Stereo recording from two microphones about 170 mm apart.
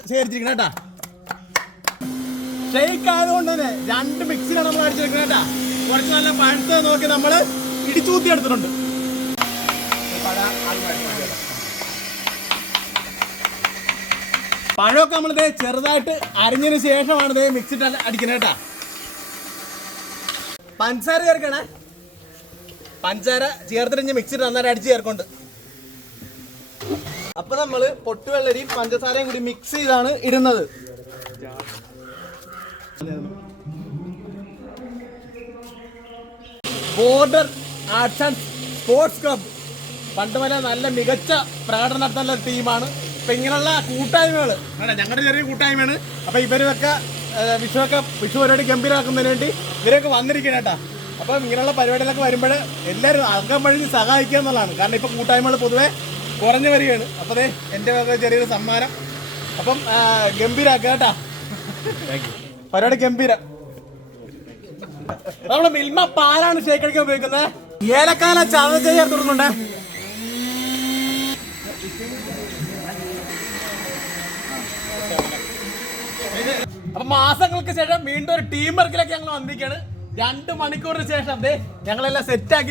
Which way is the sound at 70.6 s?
90° left.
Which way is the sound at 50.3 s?
75° left (ahead or behind).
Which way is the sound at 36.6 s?
45° left (ahead or behind).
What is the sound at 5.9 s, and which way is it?
Speech, 90° left.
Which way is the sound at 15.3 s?
35° left (ahead or behind).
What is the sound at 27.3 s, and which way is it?
Speech, 35° left (ahead or behind).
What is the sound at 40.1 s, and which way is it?
Speech, 25° left (ahead or behind).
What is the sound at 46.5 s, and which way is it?
Speech, 25° left (ahead or behind).